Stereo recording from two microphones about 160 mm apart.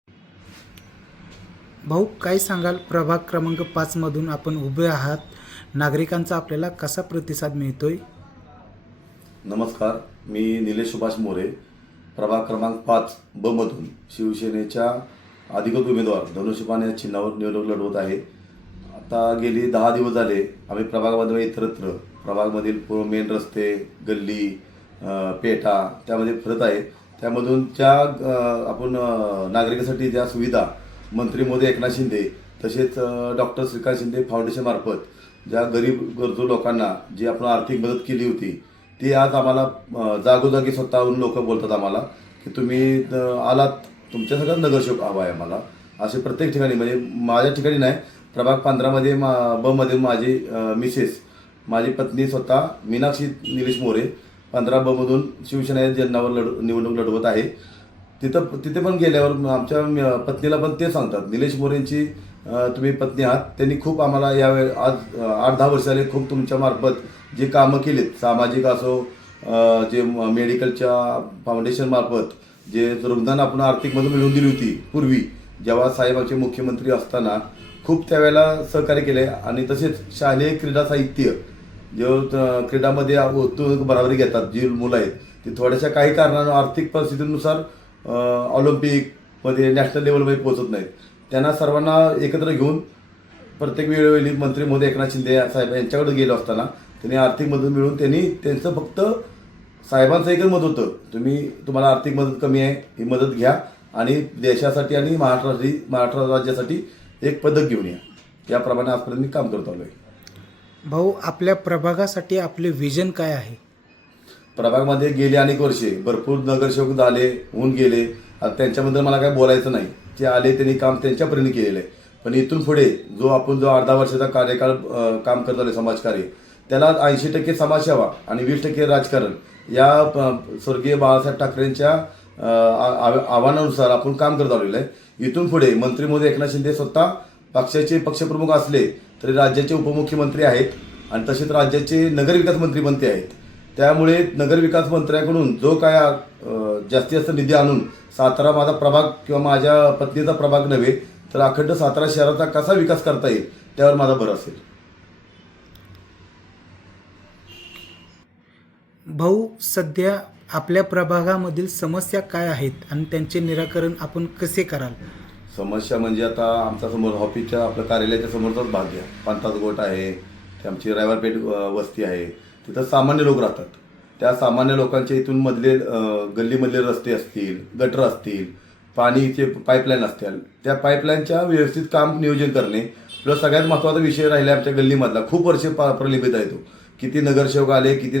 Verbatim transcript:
भाऊ, काय सांगाल, प्रभाग क्रमांक पाच मधून आपण उभे आहात, नागरिकांचा आपल्याला कसा प्रतिसाद मिळतोय? नमस्कार, मी निलेश सुभाष मोरे, प्रभाग क्रमांक पाच ब मधून शिवसेनेच्या अधिकृत उमेदवार धनुष्यबाण या चिन्हावर निवडणूक लढवत आहे. आता गेली दहा दिवस झाले आम्ही प्रभागामध्ये इतरत्र प्रभागामधील पूर्व मेन रस्ते, गल्ली, पेठा त्यामध्ये फिरत आहे. त्यामधून ज्या आपण नागरिकांसाठी ज्या सुविधा मंत्री मोदी एकनाथ शिंदे तसेच डॉक्टर श्रीकांत शिंदे फाउंडेशनमार्फत ज्या गरीब गरजू लोकांना जी आपण आर्थिक मदत केली होती ती आज आम्हाला जागोजागी स्वतःहून लोक बोलतात आम्हाला की तुम्ही आलात, तुमच्या सगळ्यात नगरसेवक हवा आहे आम्हाला. असे प्रत्येक ठिकाणी, म्हणजे माझ्या ठिकाणी नाही, प्रभाग पंधरामध्ये मा ब मध्ये माझी मिसेस माझी पत्नी स्वतः मीनाक्षी निलेश मोरे पंधरा ब मधून शिवसेना चिन्हावर लढ निवडणूक लढवत आहे. तिथं तिथे पण गेल्यावर आमच्या पत्नीला पण ते सांगतात, निलेश मोरेंची तुम्ही पत्नी आहात, त्यांनी खूप आम्हाला यावेळी आज आठ दहा वर्ष झाले खूप तुमच्या मार्फत जे कामं केलीत, सामाजिक असो, जे मेडिकलच्या फाउंडेशनमार्फत जे रुग्णांना आपण आर्थिक मदत मिळवून दिली होती पूर्वी जेव्हा साहेबांचे मुख्यमंत्री असताना, खूप त्यावेळेला सहकार्य केले. आणि तसेच शालेय क्रीडा साहित्य जो क्रीडामध्ये उत्तुंग बराबरी घेतात जी मुलं आहेत ती थोड्याशा काही कारणानं आर्थिक परिस्थितीनुसार ऑलिम्पिकमध्ये नॅशनल लेवलमध्ये पोहोचत नाहीत, त्यांना सर्वांना एकत्र घेऊन प्रत्येक वेळोवेळी मंत्री मोदी एकनाथ शिंदे साहेब यांच्याकडे गेलो असताना त्यांनी आर्थिक मदत मिळवून त्यांनी त्यांचं फक्त साहेबांचं एकच मत होतं, तुम्ही तुम्हाला आर्थिक मदत कमी आहे ही मदत घ्या आणि देशासाठी आणि महाराष्ट्रासाठी महाराष्ट्र राज्यासाठी एक पदक घेऊन या. याप्रमाणे आजपर्यंत मी काम करत आलो आहे. भाऊ, आपल्या प्रभागासाठी आपले विजन काय आहे? प्रभागामध्ये गेली अनेक वर्षे भरपूर नगरसेवक झाले, होऊन गेले, त्यांच्याबद्दल मला काय बोलायचं नाही, ते आले त्यांनी काम त्यांच्यापर्यंत केलेलं आहे. पण इथून पुढे जो आपण जो अर्धा वर्षाचा कार्यकाळ काम करत आलो समाजकार्य, त्याला ऐंशी टक्के समाजसेवा आणि वीस टक्के राजकारण या स्वर्गीय बाळासाहेब ठाकरेंच्या आव्हानानुसार आपण काम करत आलेलं आहे. इथून पुढे मंत्री मोदी एकनाथ शिंदे स्वतः पक्षाचे पक्षप्रमुख असले तरी राज्याचे उपमुख्यमंत्री आहेत आणि तसेच राज्याचे नगरविकास मंत्री पण ते आहेत. त्यामुळे नगरविकास मंत्र्याकडून जो काय जास्तीत जास्त निधी आणून सातारा माझा प्रभाग किंवा माझ्या पत्नीचा प्रभाग नव्हे तर अखंड सातारा शहराचा कसा विकास करता येईल त्यावर माझा भर असेल. भाऊ, सध्या आपल्या प्रभागामधील समस्या काय आहेत आणि त्यांचे निराकरण आपण कसे कराल? समस्या म्हणजे आता आमच्या समोर ऑफिसच्या आपल्या कार्यालयाच्या समोरचाच भाग घ्या, पंताज गोट आहे, ते आमची रायवारपेठ वस्ती आहे, तिथं सामान्य लोक राहतात. त्या सामान्य लोकांच्या इथून मधले गल्लीमधले रस्ते असतील, गटर असतील, पाणीचे पाईपलाईन असतील, त्या पाईपलाईनच्या व्यवस्थित काम नियोजन करणे. प्लस सगळ्यात महत्त्वाचा विषय राहिला आमच्या गल्लीमधला, खूप वर्ष प्रलंबित आहे तो, किती नगरसेवक आले, किती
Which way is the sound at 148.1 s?
5° left (ahead or behind).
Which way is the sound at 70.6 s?
Centre (ahead or behind).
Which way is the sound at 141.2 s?
5° left (ahead or behind).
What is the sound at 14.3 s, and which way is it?
Speech, centre (ahead or behind).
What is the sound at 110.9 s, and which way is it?
A man's voice, centre (ahead or behind).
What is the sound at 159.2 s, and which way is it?
Speech, centre (ahead or behind).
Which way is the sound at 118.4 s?
5° left (ahead or behind).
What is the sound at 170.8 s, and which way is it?
Speech, centre (ahead or behind).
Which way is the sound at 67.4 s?
Centre (ahead or behind).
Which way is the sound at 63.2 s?
5° left (ahead or behind).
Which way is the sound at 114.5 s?
5° left (ahead or behind).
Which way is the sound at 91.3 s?
5° left (ahead or behind).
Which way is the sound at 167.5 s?
5° left (ahead or behind).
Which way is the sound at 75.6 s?
5° left (ahead or behind).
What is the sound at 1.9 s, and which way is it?
Speech, 5° left (ahead or behind).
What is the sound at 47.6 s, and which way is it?
A man's voice, centre (ahead or behind).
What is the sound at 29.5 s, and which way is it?
Speech, centre (ahead or behind).